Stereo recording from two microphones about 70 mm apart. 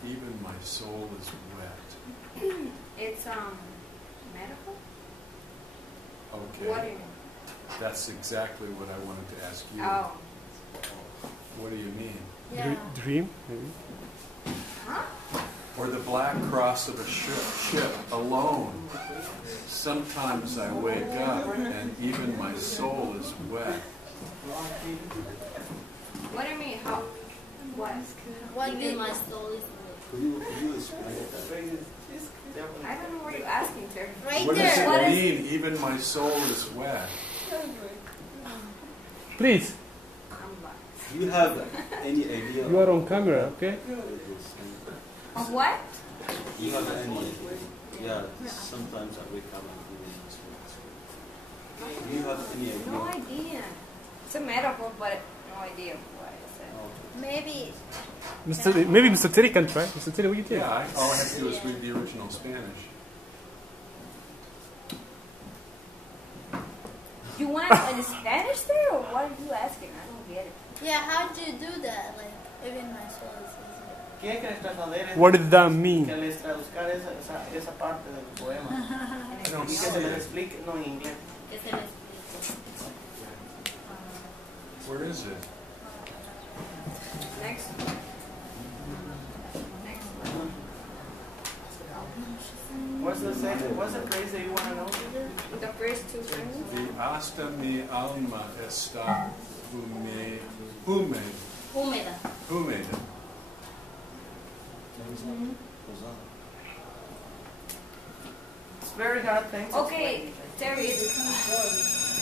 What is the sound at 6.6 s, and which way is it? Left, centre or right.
Speech, right.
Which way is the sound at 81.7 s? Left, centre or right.
Left.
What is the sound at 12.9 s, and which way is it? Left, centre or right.
Speech, right.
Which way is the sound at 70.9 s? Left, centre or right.
Left.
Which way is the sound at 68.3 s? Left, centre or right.
Centre.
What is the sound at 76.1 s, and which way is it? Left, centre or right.
A man's voice, right.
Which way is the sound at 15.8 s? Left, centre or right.
Right.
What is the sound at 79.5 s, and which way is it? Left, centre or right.
Speech, right.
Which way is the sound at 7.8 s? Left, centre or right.
Right.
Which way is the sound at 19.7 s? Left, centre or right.
Right.